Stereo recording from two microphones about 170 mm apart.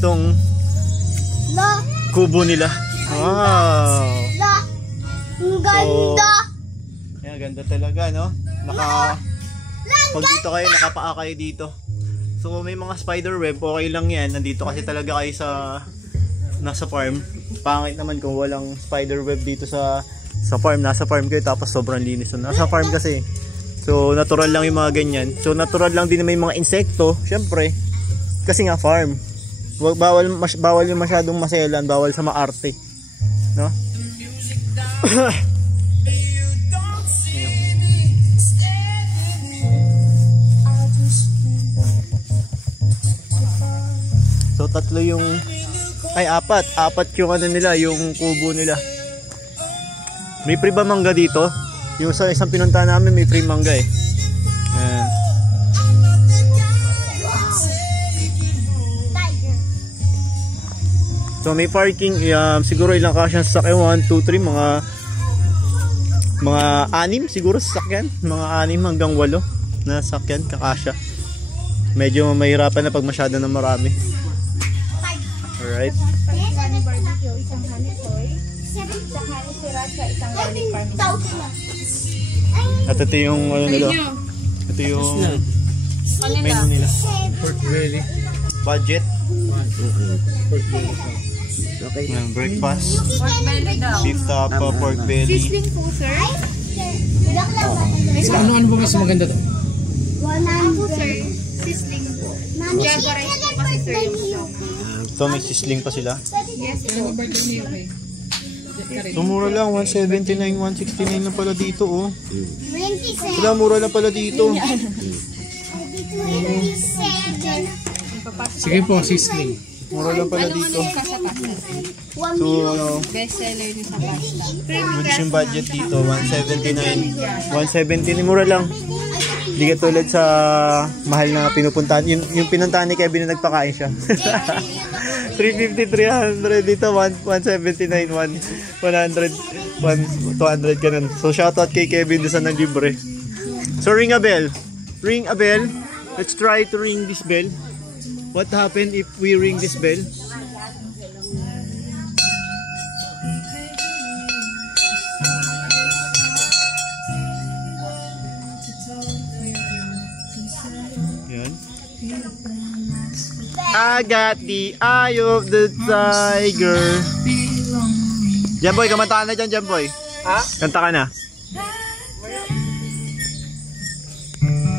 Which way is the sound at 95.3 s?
75° right (ahead or behind).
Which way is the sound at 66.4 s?
5° right (ahead or behind).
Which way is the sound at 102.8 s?
65° right (ahead or behind).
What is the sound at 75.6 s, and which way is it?
Music, 5° right (ahead or behind).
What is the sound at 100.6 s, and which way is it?
Speech, 70° right (ahead or behind).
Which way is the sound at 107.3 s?
90° right.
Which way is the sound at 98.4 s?
55° left (ahead or behind).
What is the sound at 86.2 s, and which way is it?
Speech, 30° right (ahead or behind).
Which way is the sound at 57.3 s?
50° left (ahead or behind).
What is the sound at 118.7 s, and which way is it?
Speech, 60° left (ahead or behind).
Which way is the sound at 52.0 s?
20° right (ahead or behind).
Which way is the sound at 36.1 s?
15° left (ahead or behind).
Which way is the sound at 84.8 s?
10° left (ahead or behind).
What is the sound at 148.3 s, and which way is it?
Speech, 75° left (ahead or behind).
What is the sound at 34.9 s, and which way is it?
Speech, 5° right (ahead or behind).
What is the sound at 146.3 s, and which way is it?
Speech, 15° left (ahead or behind).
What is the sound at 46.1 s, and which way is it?
Speech, centre (ahead or behind).